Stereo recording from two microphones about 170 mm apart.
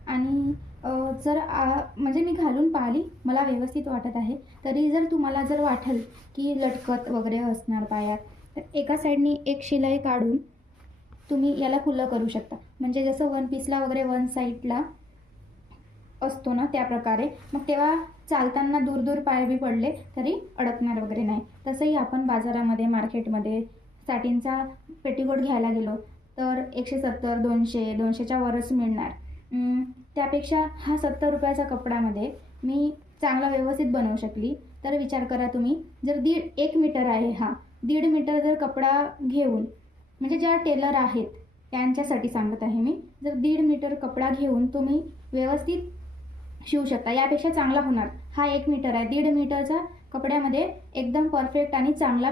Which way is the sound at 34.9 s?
25° right (ahead or behind).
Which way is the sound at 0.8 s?
25° right (ahead or behind).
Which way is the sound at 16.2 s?
25° right (ahead or behind).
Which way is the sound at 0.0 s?
25° right (ahead or behind).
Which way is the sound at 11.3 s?
30° right (ahead or behind).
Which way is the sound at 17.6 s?
25° right (ahead or behind).